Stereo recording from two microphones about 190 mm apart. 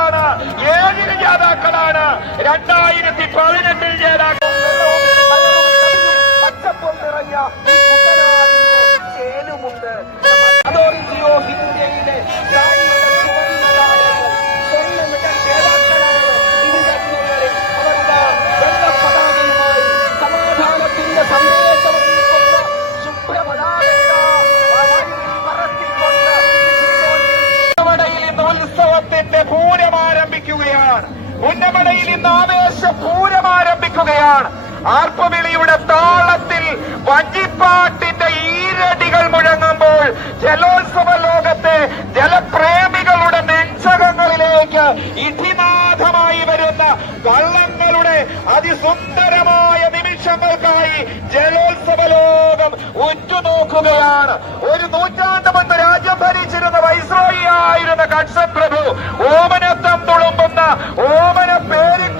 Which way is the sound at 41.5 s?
5° left (ahead or behind).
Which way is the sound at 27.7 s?
30° left (ahead or behind).